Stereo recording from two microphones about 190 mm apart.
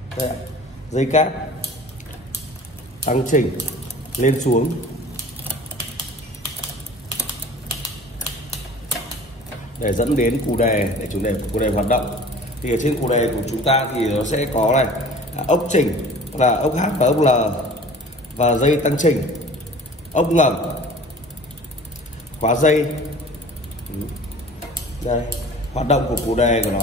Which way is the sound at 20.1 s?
40° left (ahead or behind).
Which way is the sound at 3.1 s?
45° left (ahead or behind).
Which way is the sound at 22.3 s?
40° left (ahead or behind).